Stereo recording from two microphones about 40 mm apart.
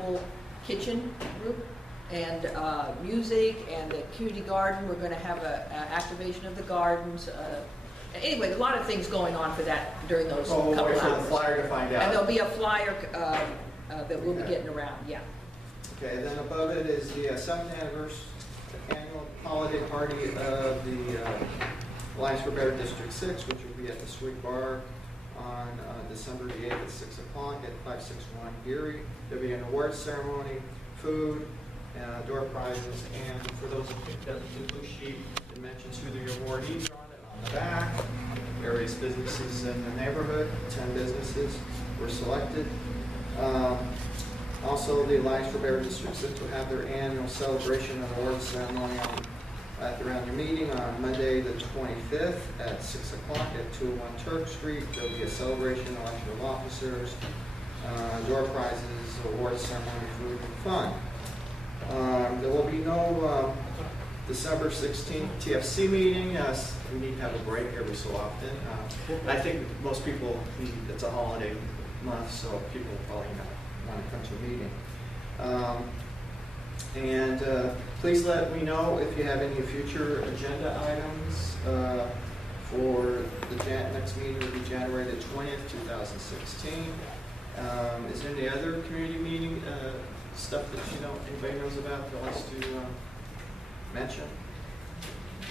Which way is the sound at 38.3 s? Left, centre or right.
Centre.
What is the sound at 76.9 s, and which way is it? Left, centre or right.
Speech, centre.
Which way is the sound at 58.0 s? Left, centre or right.
Centre.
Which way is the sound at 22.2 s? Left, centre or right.
Centre.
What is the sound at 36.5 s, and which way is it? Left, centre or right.
Speech, centre.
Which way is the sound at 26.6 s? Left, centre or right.
Centre.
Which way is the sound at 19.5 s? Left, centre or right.
Left.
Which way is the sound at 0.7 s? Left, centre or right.
Centre.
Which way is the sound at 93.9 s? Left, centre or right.
Centre.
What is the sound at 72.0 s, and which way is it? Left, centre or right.
Speech, centre.